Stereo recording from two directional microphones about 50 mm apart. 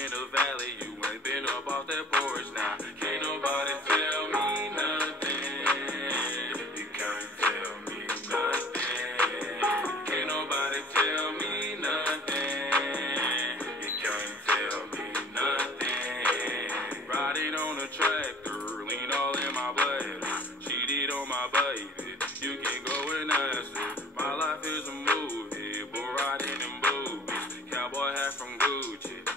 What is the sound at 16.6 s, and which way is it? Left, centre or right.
Music, right.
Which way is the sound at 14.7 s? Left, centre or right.
Left.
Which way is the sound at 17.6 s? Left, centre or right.
Left.